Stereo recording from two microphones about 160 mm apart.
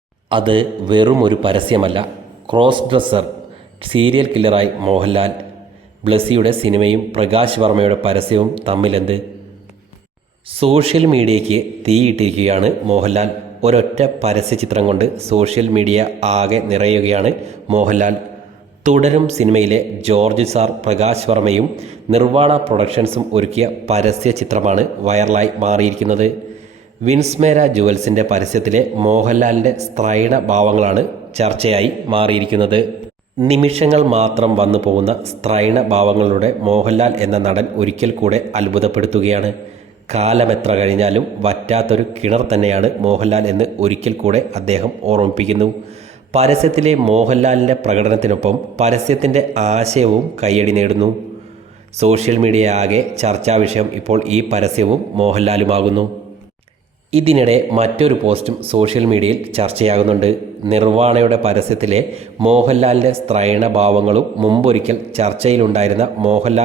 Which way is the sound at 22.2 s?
40° right (ahead or behind).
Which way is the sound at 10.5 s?
35° right (ahead or behind).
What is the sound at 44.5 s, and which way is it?
A man's voice, 40° right (ahead or behind).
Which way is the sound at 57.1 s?
40° right (ahead or behind).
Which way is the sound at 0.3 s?
30° right (ahead or behind).